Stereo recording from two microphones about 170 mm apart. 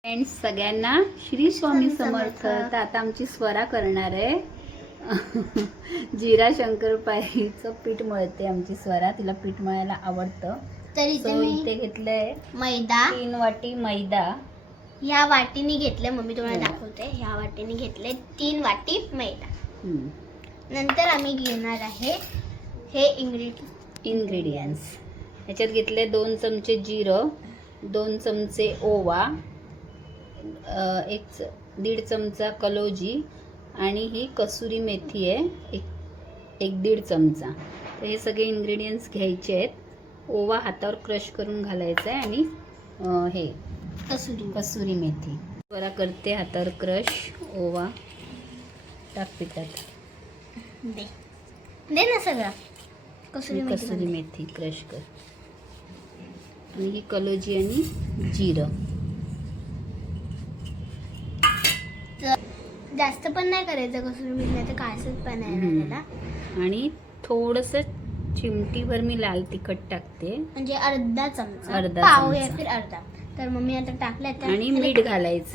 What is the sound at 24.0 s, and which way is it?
Speech, 15° right (ahead or behind).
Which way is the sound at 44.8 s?
10° right (ahead or behind).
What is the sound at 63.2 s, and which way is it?
A woman's voice, centre (ahead or behind).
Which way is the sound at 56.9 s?
25° right (ahead or behind).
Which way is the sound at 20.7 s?
Centre (ahead or behind).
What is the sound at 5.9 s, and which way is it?
A woman's voice, 25° right (ahead or behind).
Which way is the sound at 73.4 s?
Centre (ahead or behind).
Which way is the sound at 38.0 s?
15° right (ahead or behind).